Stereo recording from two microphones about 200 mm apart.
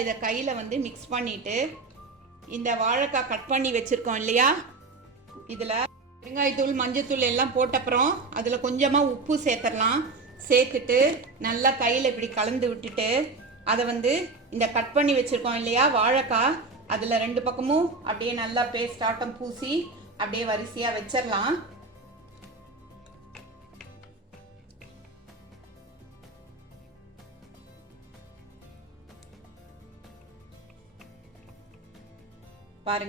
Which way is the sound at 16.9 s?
30° right (ahead or behind).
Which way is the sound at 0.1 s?
40° right (ahead or behind).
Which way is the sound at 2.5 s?
40° right (ahead or behind).